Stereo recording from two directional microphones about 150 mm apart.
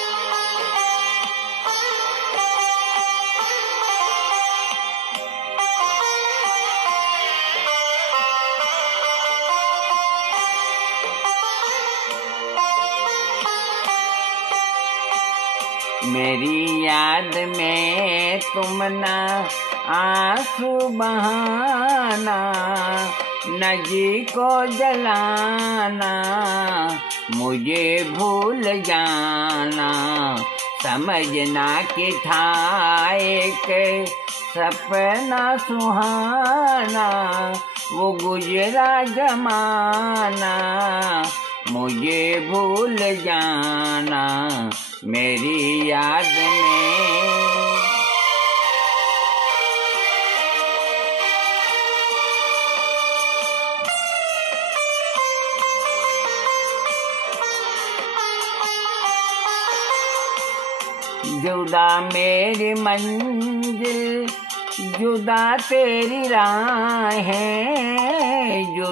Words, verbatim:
मेरी याद में तुम ना आंसू बहाना, न जी को जलाना, मुझे भूल जाना। समझना कि था एक सपना सुहाना, वो गुजरा जमाना, मुझे भूल जाना मेरी याद में। जुदा मेरी मंजिल, जुदा तेरी राहें,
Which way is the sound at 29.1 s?
20° right (ahead or behind).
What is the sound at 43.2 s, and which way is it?
Music, 15° right (ahead or behind).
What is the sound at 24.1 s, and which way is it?
Music, 15° right (ahead or behind).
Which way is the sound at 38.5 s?
15° right (ahead or behind).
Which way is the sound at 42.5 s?
45° right (ahead or behind).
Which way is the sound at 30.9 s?
15° right (ahead or behind).